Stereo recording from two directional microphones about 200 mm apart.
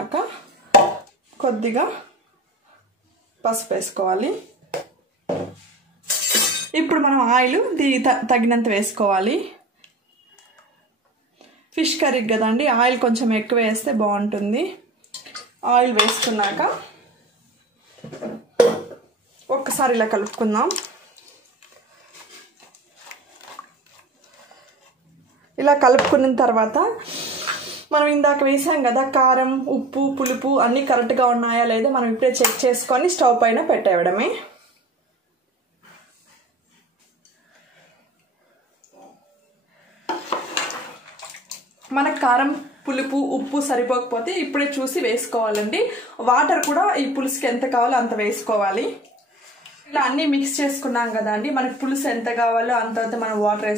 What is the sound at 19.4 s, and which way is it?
Speech, 20° right (ahead or behind).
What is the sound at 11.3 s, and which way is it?
A woman's voice, 30° right (ahead or behind).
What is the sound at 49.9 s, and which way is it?
Speech, 5° left (ahead or behind).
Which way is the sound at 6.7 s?
35° right (ahead or behind).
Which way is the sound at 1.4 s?
35° right (ahead or behind).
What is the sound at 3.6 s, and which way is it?
A woman's voice, 35° right (ahead or behind).